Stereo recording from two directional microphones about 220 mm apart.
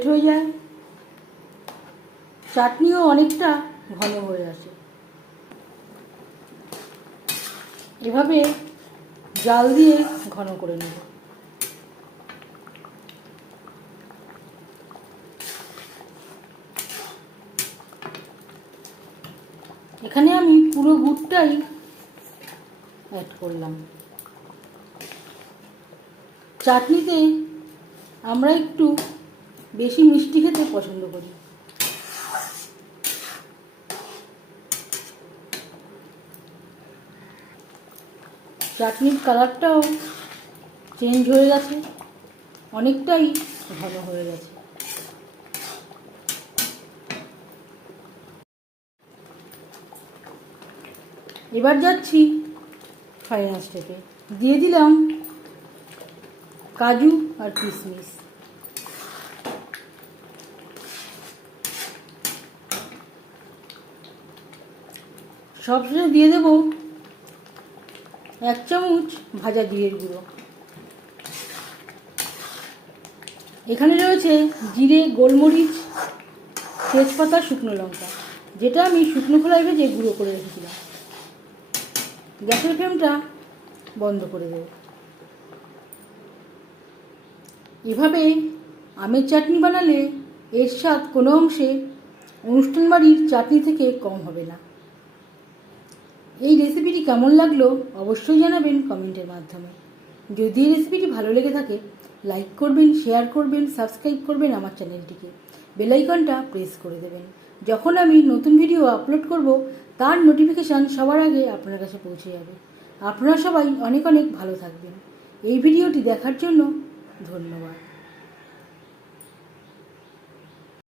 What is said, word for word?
হয়ে যায়, চাটনিও অনেকটা ঘন হয়ে আসে। এভাবে জাল দিয়ে ঘন করে নেব। এখানে আমি পুরো গুড়টাই অ্যাড করলাম। চাটনিতে আমরা একটু বেশি মিষ্টি খেতে পছন্দ করি। চাটনির কালারটাও চেঞ্জ হয়ে গেছে, অনেকটাই ঘন হয়ে গেছে। এবার যাচ্ছি ফাইনাল স্টেপে। দিয়ে দিলাম কাজু আর কিশমিশ। সবশেষে দিয়ে দেব এক চামচ ভাজা জিরের গুঁড়ো। এখানে রয়েছে জিরে, গোলমরিচ, তেজপাতা, শুকনো লঙ্কা, যেটা আমি শুকনো খোলায় ভেজে গুঁড়ো করে রেখেছিলাম। গ্যাসের ফ্লেমটা বন্ধ করে দেব। এভাবে আমের চাটনি বানালে এর স্বাদ কোনো অংশে অনুষ্ঠান বাড়ির চাটনি থেকে কম হবে না। এই রেসিপিটি কেমন লাগলো অবশ্যই জানাবেন কমেন্টের মাধ্যমে। যদি এই রেসিপিটি ভালো লেগে থাকে লাইক করবেন, শেয়ার করবেন, সাবস্ক্রাইব করবেন আমার চ্যানেলটিকে, বেল আইকনটা প্রেস করে দেবেন। যখন আমি নতুন ভিডিও আপলোড করব তার নোটিফিকেশান সবার আগে আপনার কাছে পৌঁছে যাবে। আপনারা সবাই অনেক অনেক ভালো থাকবেন। এই ভিডিওটি দেখার জন্য ধন্যবাদ।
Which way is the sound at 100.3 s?
15° right (ahead or behind).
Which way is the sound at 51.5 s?
15° right (ahead or behind).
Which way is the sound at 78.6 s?
10° right (ahead or behind).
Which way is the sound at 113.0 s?
15° right (ahead or behind).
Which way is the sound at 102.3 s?
15° right (ahead or behind).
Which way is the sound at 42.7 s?
10° right (ahead or behind).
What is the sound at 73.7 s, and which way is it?
A woman's voice, 10° right (ahead or behind).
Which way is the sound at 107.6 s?
15° right (ahead or behind).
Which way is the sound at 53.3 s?
10° right (ahead or behind).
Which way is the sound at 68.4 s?
10° right (ahead or behind).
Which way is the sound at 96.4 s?
15° right (ahead or behind).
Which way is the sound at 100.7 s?
15° right (ahead or behind).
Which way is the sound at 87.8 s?
15° right (ahead or behind).